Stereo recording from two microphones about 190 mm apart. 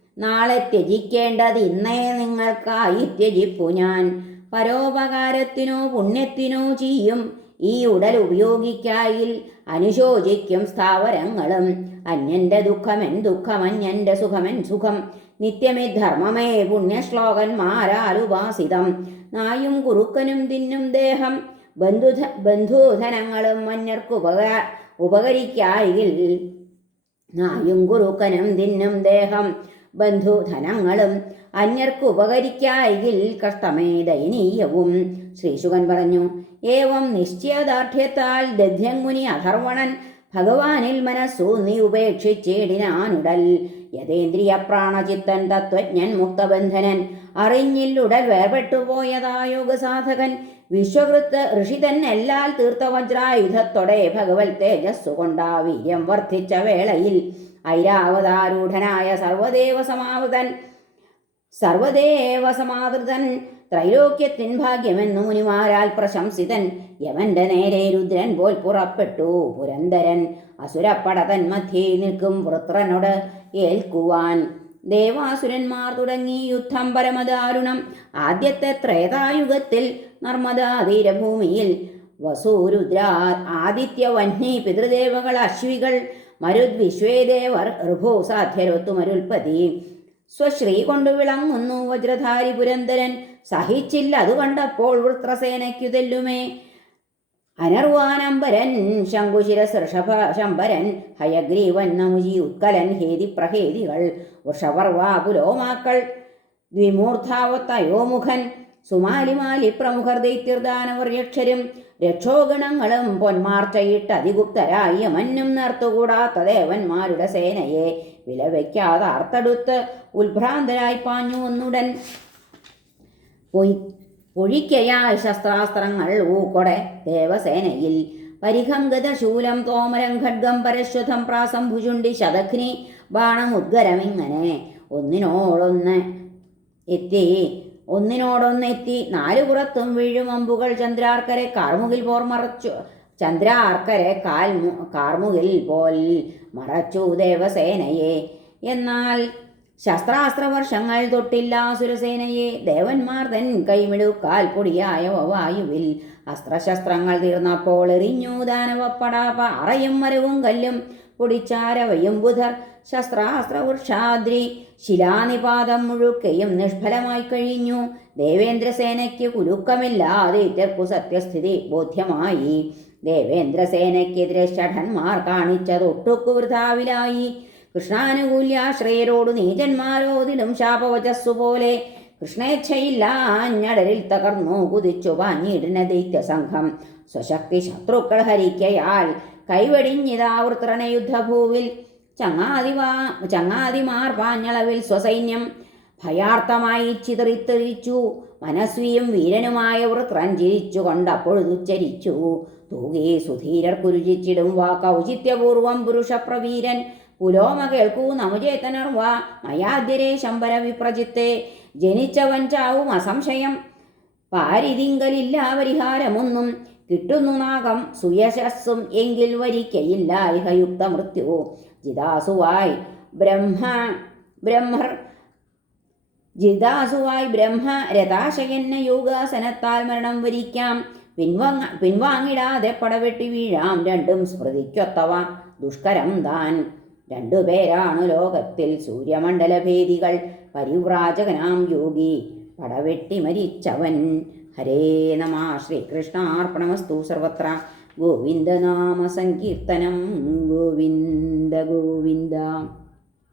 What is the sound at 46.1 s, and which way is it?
A woman's voice, 35° right (ahead or behind).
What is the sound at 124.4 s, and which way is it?
A woman's voice, 40° right (ahead or behind).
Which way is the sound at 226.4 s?
35° right (ahead or behind).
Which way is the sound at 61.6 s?
35° right (ahead or behind).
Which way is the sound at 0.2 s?
35° right (ahead or behind).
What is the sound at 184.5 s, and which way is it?
A woman's voice, 35° right (ahead or behind).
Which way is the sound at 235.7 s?
35° right (ahead or behind).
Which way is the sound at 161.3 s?
40° right (ahead or behind).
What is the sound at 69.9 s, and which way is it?
Speech, 35° right (ahead or behind).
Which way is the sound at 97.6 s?
35° right (ahead or behind).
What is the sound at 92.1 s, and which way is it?
A woman's voice, 35° right (ahead or behind).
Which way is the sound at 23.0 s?
35° right (ahead or behind).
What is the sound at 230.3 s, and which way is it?
Speech, 35° right (ahead or behind).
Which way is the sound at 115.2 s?
35° right (ahead or behind).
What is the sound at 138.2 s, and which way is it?
Speech, 35° right (ahead or behind).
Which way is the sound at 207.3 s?
35° right (ahead or behind).